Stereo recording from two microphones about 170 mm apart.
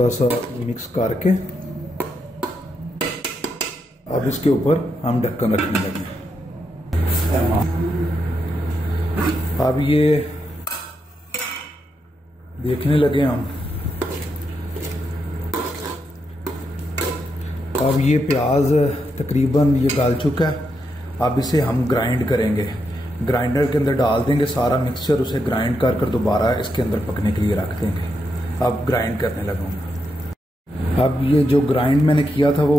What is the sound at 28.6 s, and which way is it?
A man's voice, 20° left (ahead or behind).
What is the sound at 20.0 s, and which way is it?
A man's voice, 30° left (ahead or behind).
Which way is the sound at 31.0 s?
35° left (ahead or behind).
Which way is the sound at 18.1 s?
40° left (ahead or behind).